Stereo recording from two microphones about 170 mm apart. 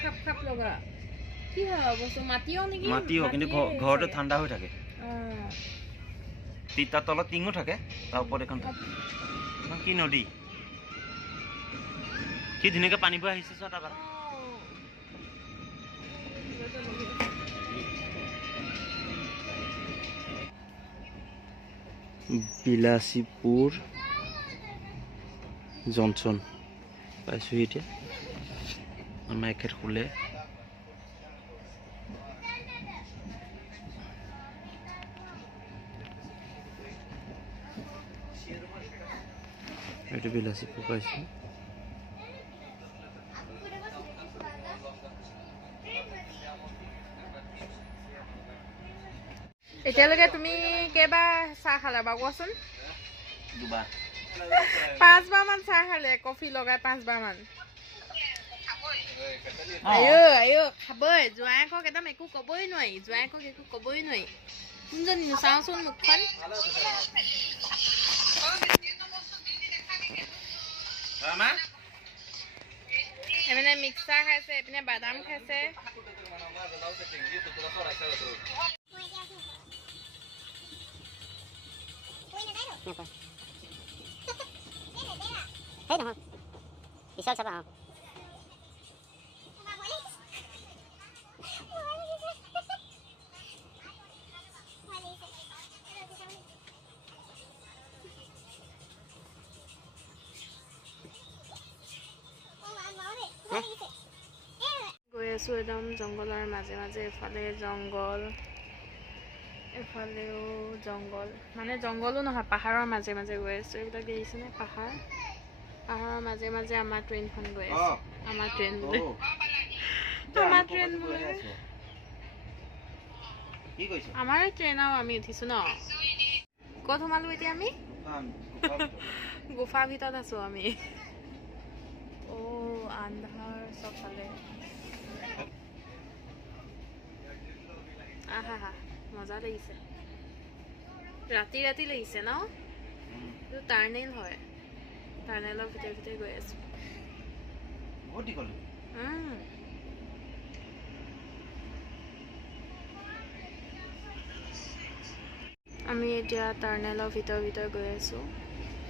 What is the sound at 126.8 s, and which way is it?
A woman's voice, 20° left (ahead or behind).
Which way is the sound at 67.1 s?
25° right (ahead or behind).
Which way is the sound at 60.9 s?
45° left (ahead or behind).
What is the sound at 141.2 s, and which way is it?
A woman's voice, 25° left (ahead or behind).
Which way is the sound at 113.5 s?
5° left (ahead or behind).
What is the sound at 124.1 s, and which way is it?
Speech, 25° left (ahead or behind).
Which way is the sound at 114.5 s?
25° left (ahead or behind).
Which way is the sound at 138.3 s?
15° left (ahead or behind).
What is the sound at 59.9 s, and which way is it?
Speech, 20° left (ahead or behind).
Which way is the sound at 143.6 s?
25° left (ahead or behind).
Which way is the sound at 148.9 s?
20° left (ahead or behind).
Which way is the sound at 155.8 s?
15° left (ahead or behind).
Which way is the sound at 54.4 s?
20° left (ahead or behind).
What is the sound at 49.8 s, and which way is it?
Speech, 20° left (ahead or behind).